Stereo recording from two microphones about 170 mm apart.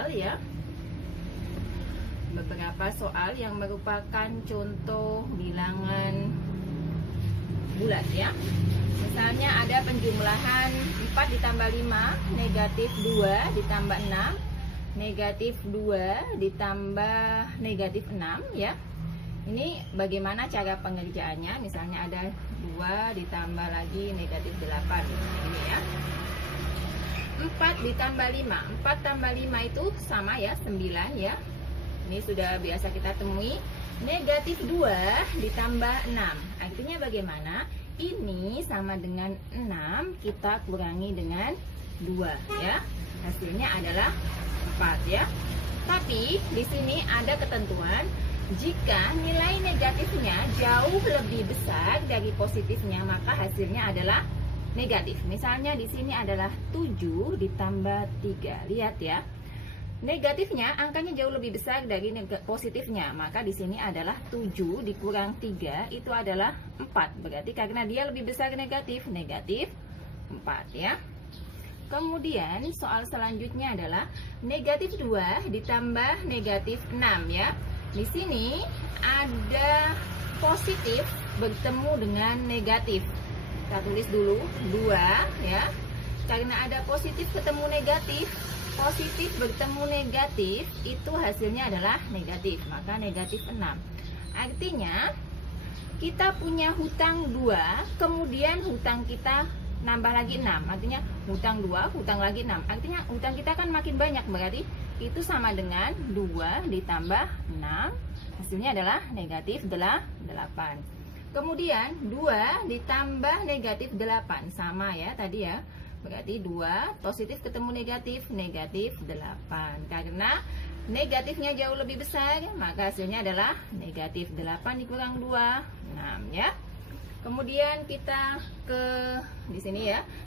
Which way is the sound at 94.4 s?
60° left (ahead or behind).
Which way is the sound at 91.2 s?
55° left (ahead or behind).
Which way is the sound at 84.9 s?
55° left (ahead or behind).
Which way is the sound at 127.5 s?
60° left (ahead or behind).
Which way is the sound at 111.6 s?
55° left (ahead or behind).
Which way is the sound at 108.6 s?
45° left (ahead or behind).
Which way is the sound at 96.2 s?
55° left (ahead or behind).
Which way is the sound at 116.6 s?
55° left (ahead or behind).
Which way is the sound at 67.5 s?
55° left (ahead or behind).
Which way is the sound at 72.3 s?
50° left (ahead or behind).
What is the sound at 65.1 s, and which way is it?
A woman's voice, 50° left (ahead or behind).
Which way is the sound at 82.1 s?
60° left (ahead or behind).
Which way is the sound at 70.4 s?
55° left (ahead or behind).